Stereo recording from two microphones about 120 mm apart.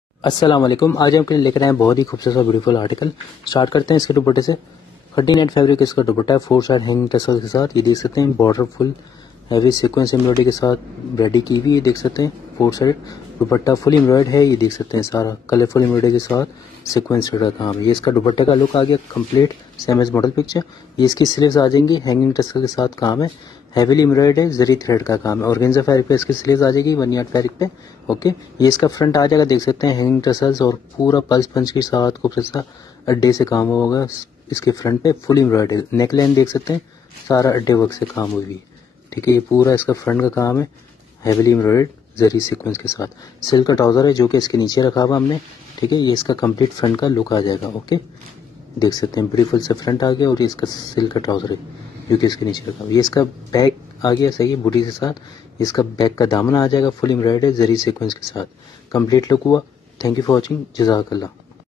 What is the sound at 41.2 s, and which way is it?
Speech, 25° left (ahead or behind).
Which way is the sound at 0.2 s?
40° left (ahead or behind).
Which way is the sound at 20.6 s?
35° left (ahead or behind).